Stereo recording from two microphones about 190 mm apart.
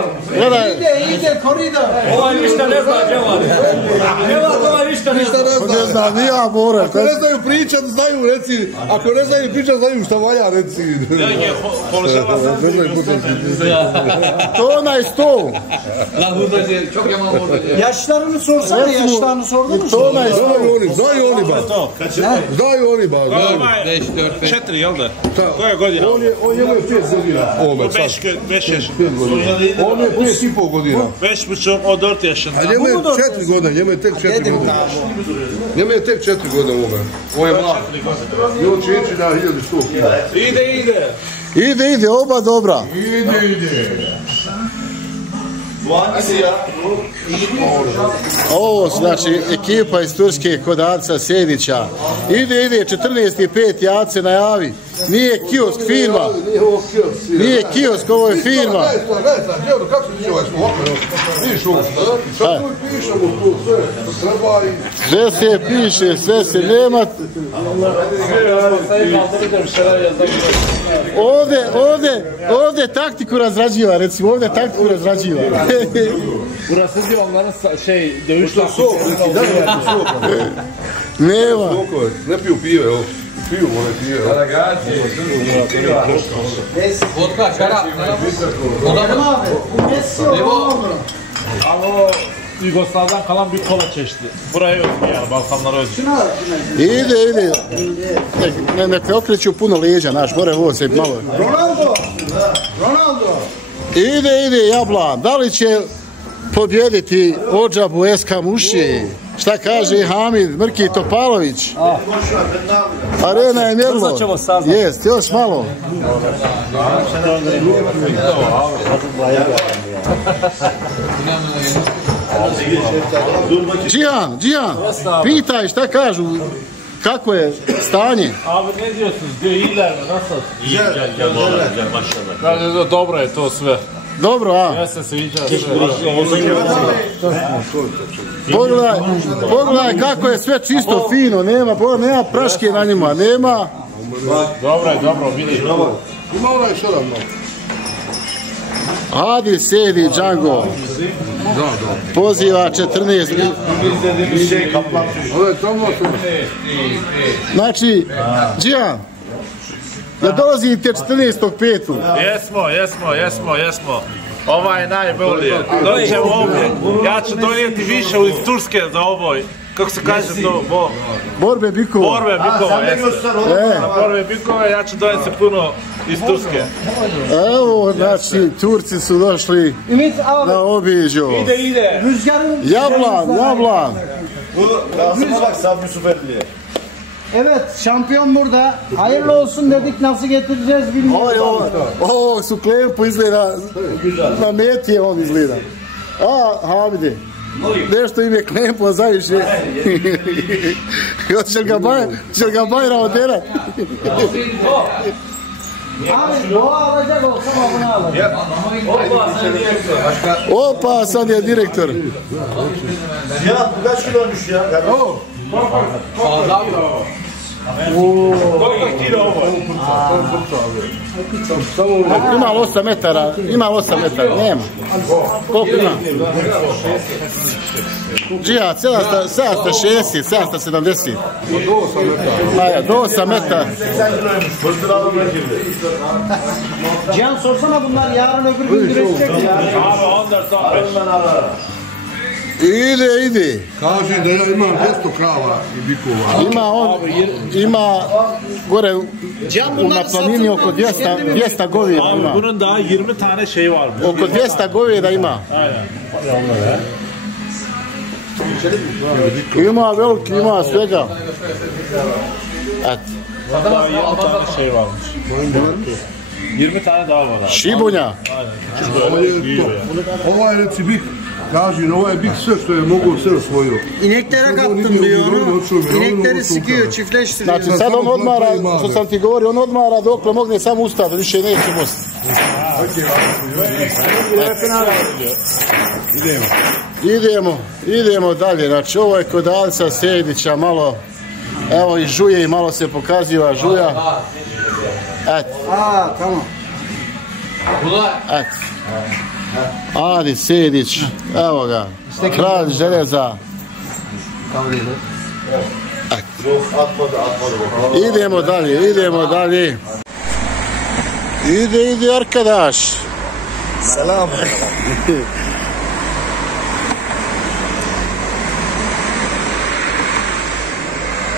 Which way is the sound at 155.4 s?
20° right (ahead or behind).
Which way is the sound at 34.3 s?
40° right (ahead or behind).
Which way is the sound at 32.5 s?
55° right (ahead or behind).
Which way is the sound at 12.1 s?
50° right (ahead or behind).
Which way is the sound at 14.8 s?
10° right (ahead or behind).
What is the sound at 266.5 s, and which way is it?
Speech, 50° left (ahead or behind).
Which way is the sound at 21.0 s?
65° right (ahead or behind).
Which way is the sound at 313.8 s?
15° left (ahead or behind).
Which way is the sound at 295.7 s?
15° right (ahead or behind).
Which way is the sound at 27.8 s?
35° right (ahead or behind).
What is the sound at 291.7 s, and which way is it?
A man's voice, 5° left (ahead or behind).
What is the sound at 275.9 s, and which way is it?
Speech, 65° right (ahead or behind).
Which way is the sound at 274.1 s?
65° right (ahead or behind).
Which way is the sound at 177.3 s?
20° left (ahead or behind).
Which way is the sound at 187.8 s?
60° right (ahead or behind).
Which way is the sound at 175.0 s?
5° left (ahead or behind).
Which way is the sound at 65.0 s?
5° right (ahead or behind).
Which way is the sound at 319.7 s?
60° left (ahead or behind).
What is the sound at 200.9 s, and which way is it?
A man's voice, 5° left (ahead or behind).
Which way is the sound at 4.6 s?
35° right (ahead or behind).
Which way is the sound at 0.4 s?
5° right (ahead or behind).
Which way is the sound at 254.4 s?
Centre (ahead or behind).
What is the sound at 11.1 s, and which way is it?
A man's voice, 30° right (ahead or behind).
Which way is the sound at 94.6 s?
35° left (ahead or behind).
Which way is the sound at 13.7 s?
35° right (ahead or behind).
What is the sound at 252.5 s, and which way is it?
A man's voice, 35° left (ahead or behind).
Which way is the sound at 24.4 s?
35° right (ahead or behind).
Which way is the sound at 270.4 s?
50° right (ahead or behind).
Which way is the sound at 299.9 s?
5° right (ahead or behind).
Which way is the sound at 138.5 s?
5° right (ahead or behind).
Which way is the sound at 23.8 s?
50° right (ahead or behind).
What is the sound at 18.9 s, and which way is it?
Speech, 30° left (ahead or behind).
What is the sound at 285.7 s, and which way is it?
Speech, 55° right (ahead or behind).